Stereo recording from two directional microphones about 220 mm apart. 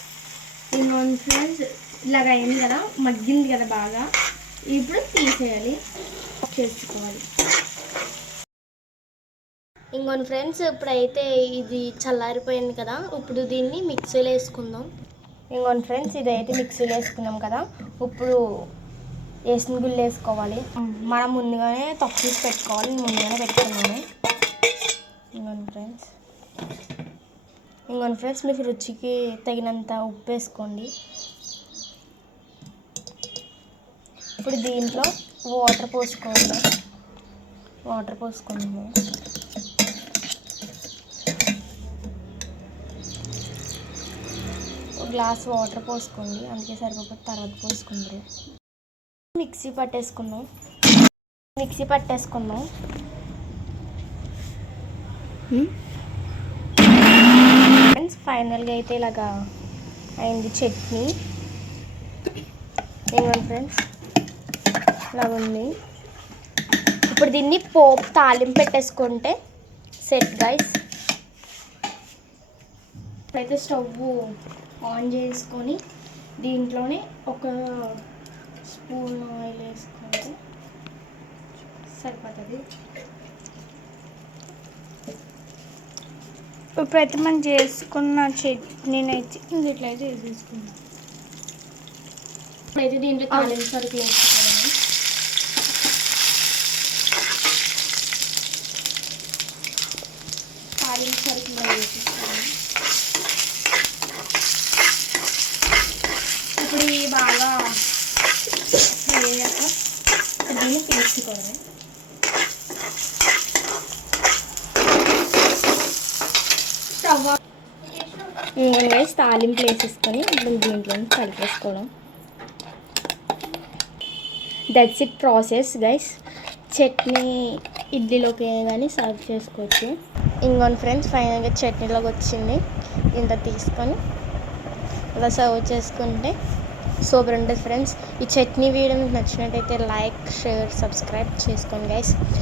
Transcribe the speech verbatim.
ఇంకొంచెం ఫ్రెండ్స్ ఇలాగ అయింది కదా, మగ్గింది కదా బాగా. ఇప్పుడు తీసేయాలి, చేసుకోవాలి. ఇంకొన్ని ఫ్రెండ్స్ ఇప్పుడైతే ఇది చల్లారిపోయింది కదా, ఇప్పుడు దీన్ని మిక్సీలో వేసుకుందాం. ఇంకొన్ని ఫ్రెండ్స్ ఇదైతే మిక్సీలో వేసుకున్నాం కదా, ఇప్పుడు వేసిన గుళ్ళు వేసుకోవాలి. మనం ముందుగానే తొక్కేసి పెట్టుకోవాలి, ముందుగానే పెట్టుకున్నాము. ఇంకొన్ని ఫ్రెండ్స్ ఇంకొన్ని ఫ్రెండ్స్ మీకు రుచికి తగినంత ఉప్పు వేసుకోండి. ఇప్పుడు దీంట్లో వాటర్ పోసుకోవాలి, వాటర్ పోసుకున్నాము. ఒక గ్లాస్ వాటర్ పోసుకోండి, అందుకే సరిపోతే తర్వాత పోసుకుంటారు. Mixie పట్టేసుకుందాం mixie పట్టేసుకుందాం friends. ఫైనల్గా అయితే ఇలాగా అయింది చట్నీ. ఏమండి ఫ్రెండ్స్ ఇలా ఉంది. ఇప్పుడు దీన్ని పోపు తాలింపు పెట్టేసుకుంటే సెట్ గైస్. అయితే స్టవ్ ఆన్ చేసుకొని దీంట్లోనే ఒక స్పూన్ ఆయిల్ వేసుకుంటే సరిపోతుంది. ఇప్పుడైతే మనం చేసుకున్న చట్నీని అయితే ఇట్లయితే వేసేసుకున్నాం. ఇప్పుడైతే దీంట్లో తాలింపు సరుకు వేసుకోవాలి. తాలింపు సరుకు వేసేసుకోవాలి. ఇప్పుడు ఇవి బాగా వేయాక దీన్ని పీల్చుకోవాలి. స్టవ్ వేసి తాలింపు వేసేసుకొని ఇప్పుడు దీంట్లో కలిపేసుకోవడం. That's it process guys. Chutney ఇడ్లీలోకి కానీ సర్వ్ చేసుకోవచ్చు. ఇంకొన్ని ఫ్రెండ్స్ ఫైనల్గా చట్నీలోకి వచ్చింది. ఇంత తీసుకొని ఇలా సర్వ్ చేసుకుంటే సూపర్ ఉంటుంది ఫ్రెండ్స్. ఈ చట్నీ వీడియో మీకు నచ్చినట్టయితే లైక్, షేర్, సబ్స్క్రైబ్ చేసుకోండి గైస్.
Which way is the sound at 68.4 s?
Centre (ahead or behind).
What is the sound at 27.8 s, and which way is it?
A woman's voice, 10° right (ahead or behind).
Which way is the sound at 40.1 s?
Centre (ahead or behind).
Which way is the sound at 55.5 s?
30° left (ahead or behind).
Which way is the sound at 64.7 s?
Centre (ahead or behind).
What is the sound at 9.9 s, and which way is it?
A child's voice, centre (ahead or behind).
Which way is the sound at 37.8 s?
10° right (ahead or behind).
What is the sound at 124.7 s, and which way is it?
A woman's voice, 40° left (ahead or behind).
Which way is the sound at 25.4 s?
10° right (ahead or behind).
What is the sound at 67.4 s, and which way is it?
Speech, 15° right (ahead or behind).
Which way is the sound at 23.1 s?
5° left (ahead or behind).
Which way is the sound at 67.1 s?
5° right (ahead or behind).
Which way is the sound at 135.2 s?
15° right (ahead or behind).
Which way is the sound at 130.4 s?
15° right (ahead or behind).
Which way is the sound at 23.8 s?
10° left (ahead or behind).